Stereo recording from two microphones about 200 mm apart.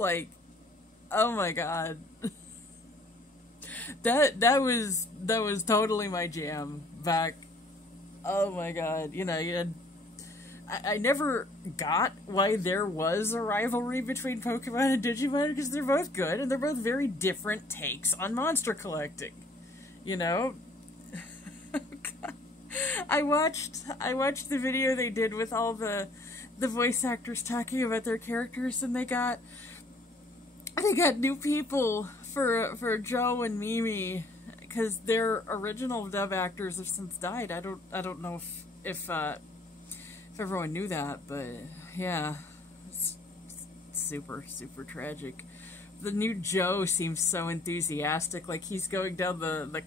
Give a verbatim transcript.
Like, oh my god. that that was that was totally my jam back. Oh my god. You know, you had, I, I never got why there was a rivalry between Pokemon and Digimon, because they're both good and they're both very different takes on monster collecting. You know? God. I watched I watched the video they did with all the the voice actors talking about their characters, and they got they got new people for for Joe and Mimi, because their original dub actors have since died. I don't I don't know if if uh, if everyone knew that, but yeah, it's, it's super super tragic. The new Joe seems so enthusiastic, like he's going down the the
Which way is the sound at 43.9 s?
10° left (ahead or behind).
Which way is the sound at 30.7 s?
15° left (ahead or behind).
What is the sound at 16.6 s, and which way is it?
Speech, 15° left (ahead or behind).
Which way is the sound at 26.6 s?
15° left (ahead or behind).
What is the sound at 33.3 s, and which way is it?
Speech, 10° left (ahead or behind).